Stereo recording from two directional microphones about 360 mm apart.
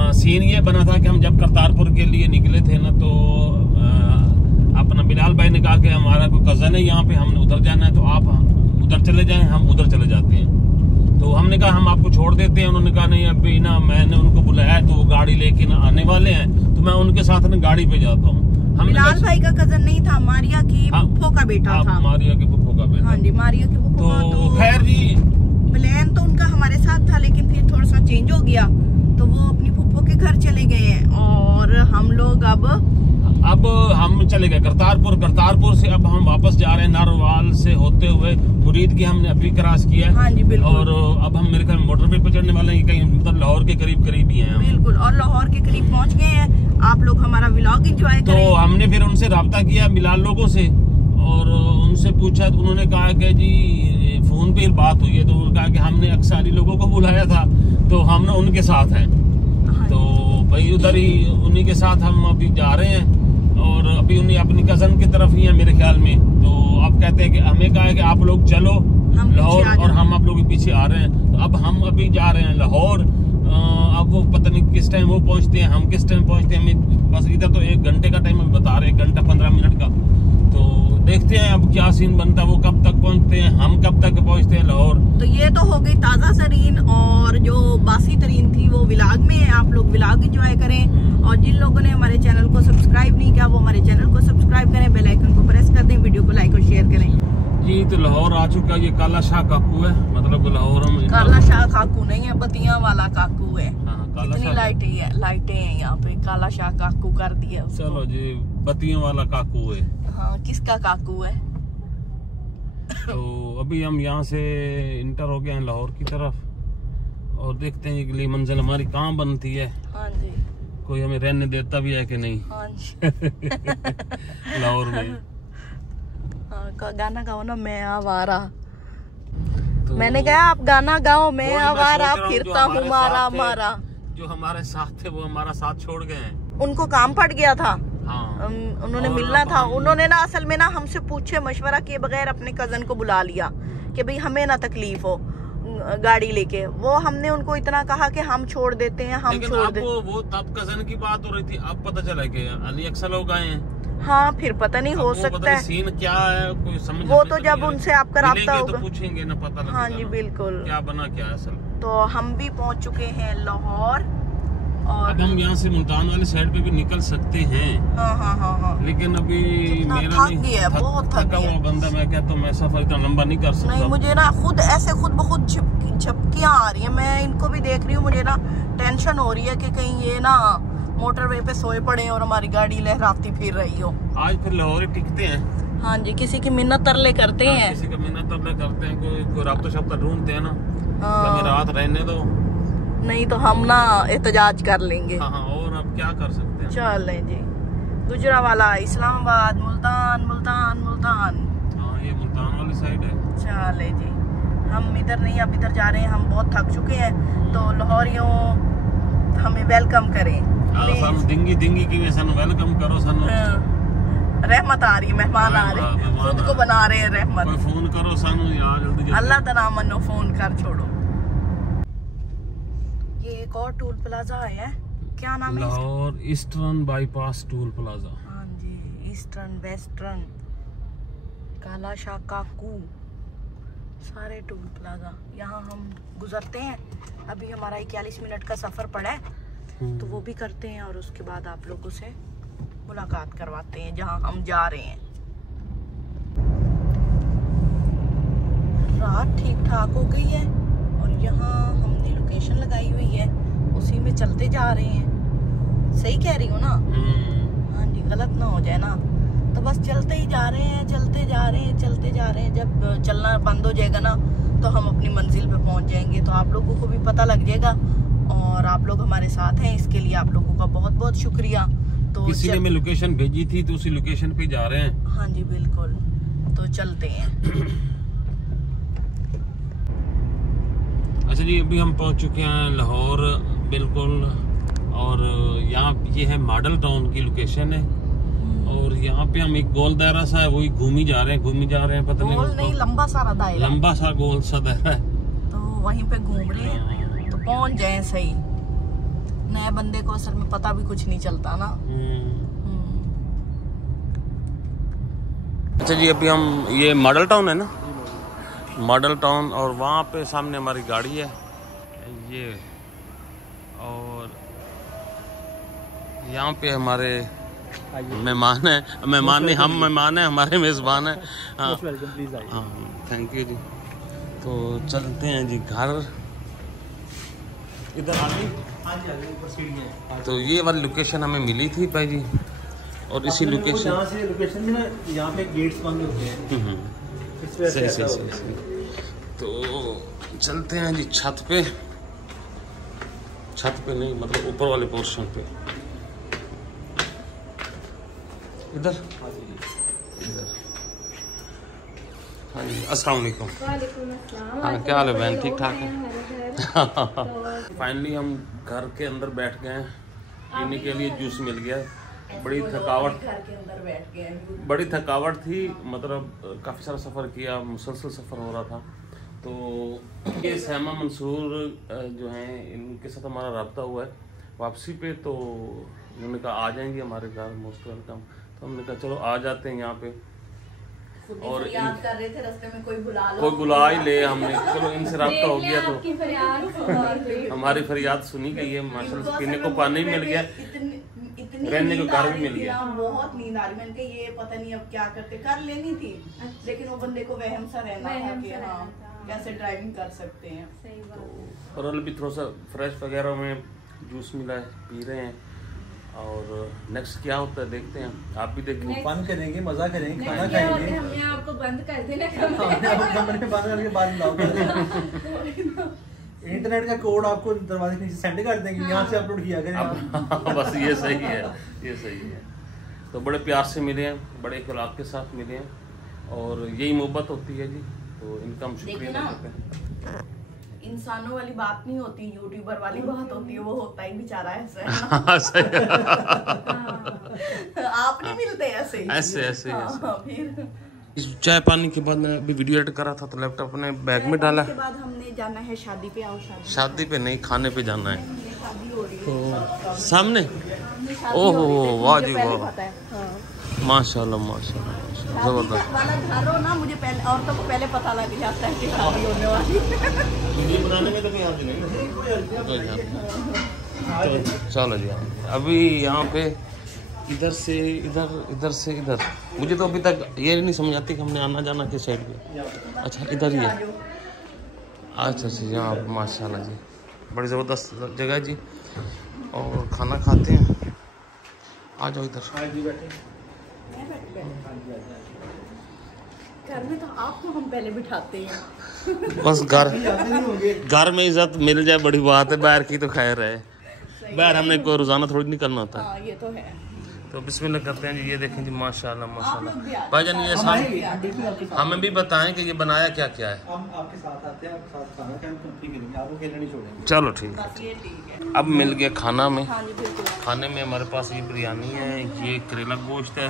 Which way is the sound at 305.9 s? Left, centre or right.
Centre.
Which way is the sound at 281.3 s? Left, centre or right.
Centre.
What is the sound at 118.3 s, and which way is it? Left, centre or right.
Speech, left.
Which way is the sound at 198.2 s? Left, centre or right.
Centre.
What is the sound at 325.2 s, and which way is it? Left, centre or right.
A man's voice, centre.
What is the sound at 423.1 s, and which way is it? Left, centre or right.
A woman's voice, centre.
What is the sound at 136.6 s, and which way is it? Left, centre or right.
Speech, centre.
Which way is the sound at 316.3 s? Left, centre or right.
Centre.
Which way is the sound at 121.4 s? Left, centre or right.
Left.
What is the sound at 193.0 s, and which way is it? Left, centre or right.
Speech, centre.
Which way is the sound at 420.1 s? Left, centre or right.
Centre.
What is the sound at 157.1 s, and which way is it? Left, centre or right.
Speech, centre.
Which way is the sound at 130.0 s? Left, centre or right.
Centre.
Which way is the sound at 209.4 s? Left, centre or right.
Centre.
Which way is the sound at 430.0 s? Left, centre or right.
Centre.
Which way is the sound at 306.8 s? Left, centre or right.
Centre.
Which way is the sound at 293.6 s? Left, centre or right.
Centre.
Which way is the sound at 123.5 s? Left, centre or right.
Centre.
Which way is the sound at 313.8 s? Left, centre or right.
Centre.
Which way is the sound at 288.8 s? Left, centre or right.
Centre.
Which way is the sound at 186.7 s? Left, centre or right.
Centre.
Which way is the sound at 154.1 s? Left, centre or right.
Centre.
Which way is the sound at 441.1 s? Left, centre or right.
Centre.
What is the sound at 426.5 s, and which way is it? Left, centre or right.
A woman's voice, centre.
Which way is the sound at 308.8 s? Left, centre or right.
Centre.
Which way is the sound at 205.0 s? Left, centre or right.
Centre.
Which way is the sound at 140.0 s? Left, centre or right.
Centre.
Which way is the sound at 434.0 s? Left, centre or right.
Centre.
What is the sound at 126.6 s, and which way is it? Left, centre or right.
Speech, centre.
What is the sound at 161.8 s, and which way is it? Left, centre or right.
Speech, centre.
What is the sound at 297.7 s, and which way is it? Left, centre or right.
Speech, centre.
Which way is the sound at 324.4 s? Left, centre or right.
Centre.